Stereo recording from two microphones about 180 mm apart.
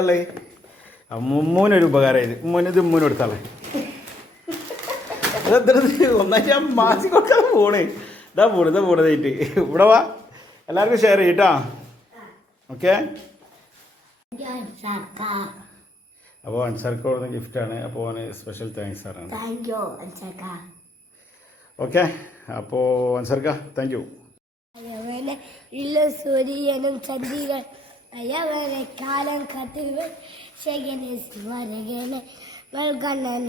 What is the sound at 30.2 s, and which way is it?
Child singing, 30° right (ahead or behind).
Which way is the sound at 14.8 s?
35° right (ahead or behind).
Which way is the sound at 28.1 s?
25° right (ahead or behind).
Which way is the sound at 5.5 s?
20° left (ahead or behind).